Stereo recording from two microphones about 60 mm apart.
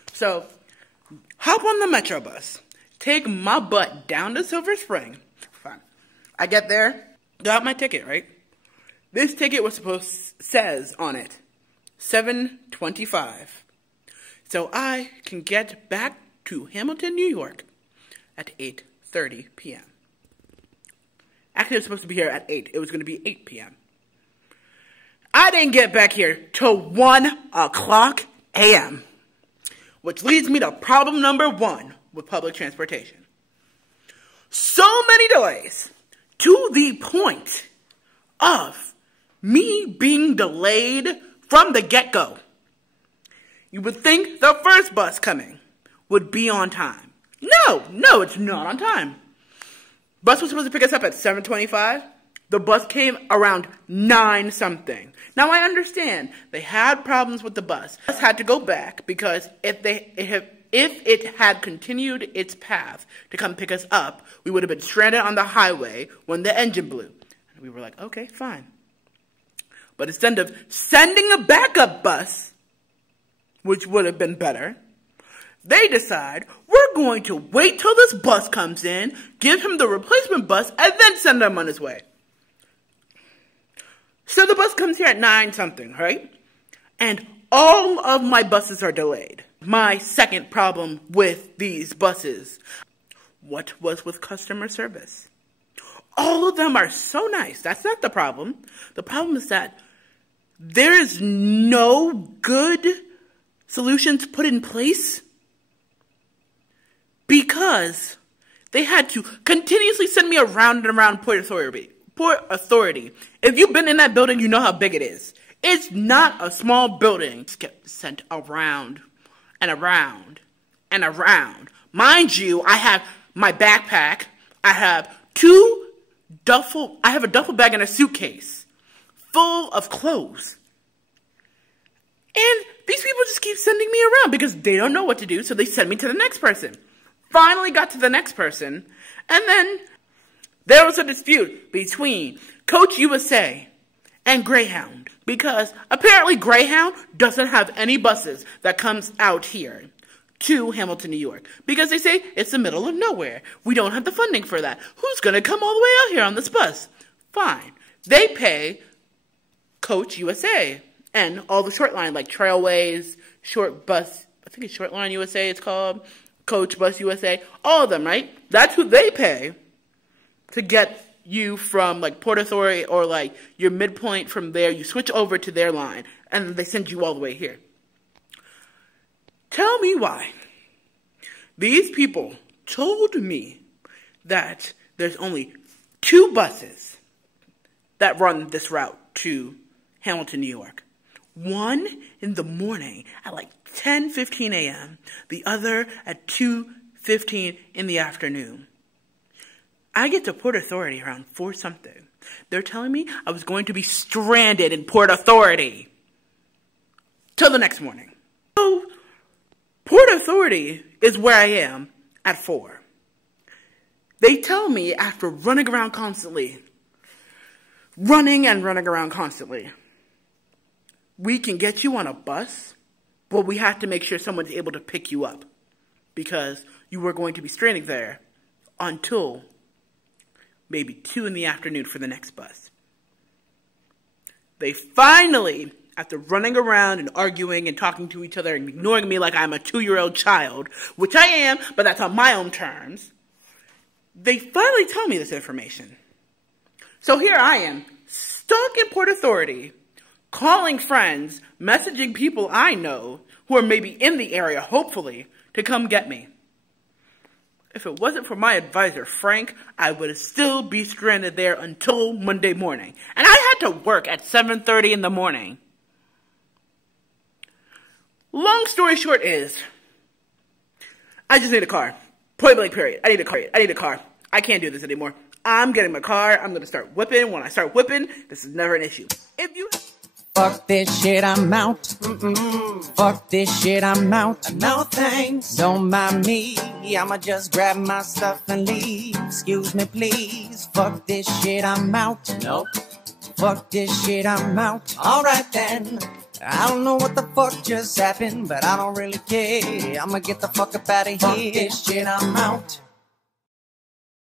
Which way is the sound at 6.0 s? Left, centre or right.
Left.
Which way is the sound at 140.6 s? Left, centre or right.
Left.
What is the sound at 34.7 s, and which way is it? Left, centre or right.
A man's voice, centre.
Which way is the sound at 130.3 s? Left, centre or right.
Left.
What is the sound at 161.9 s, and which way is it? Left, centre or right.
A woman's voice, left.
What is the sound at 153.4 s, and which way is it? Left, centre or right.
A woman's voice, left.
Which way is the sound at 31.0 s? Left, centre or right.
Centre.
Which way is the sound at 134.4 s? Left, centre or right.
Left.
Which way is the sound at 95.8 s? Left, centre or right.
Left.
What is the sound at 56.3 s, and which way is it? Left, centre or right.
Speech, centre.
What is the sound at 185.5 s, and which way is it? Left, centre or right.
Speech, left.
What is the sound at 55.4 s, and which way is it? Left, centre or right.
Speech, left.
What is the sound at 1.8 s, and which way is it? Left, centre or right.
Speech, centre.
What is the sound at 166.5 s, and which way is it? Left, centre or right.
A man's voice, left.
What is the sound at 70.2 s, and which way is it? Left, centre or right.
A man's voice, left.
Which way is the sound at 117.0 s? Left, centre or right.
Left.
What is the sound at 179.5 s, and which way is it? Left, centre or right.
A woman's voice, left.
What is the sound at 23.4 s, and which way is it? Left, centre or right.
Speech, left.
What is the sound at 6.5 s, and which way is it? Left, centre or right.
Speech, left.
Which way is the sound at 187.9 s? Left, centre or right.
Left.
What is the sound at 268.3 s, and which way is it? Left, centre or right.
A woman's voice, left.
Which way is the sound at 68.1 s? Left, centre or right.
Left.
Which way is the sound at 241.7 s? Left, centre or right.
Left.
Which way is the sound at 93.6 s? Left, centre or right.
Left.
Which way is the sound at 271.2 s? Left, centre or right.
Left.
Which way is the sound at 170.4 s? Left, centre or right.
Left.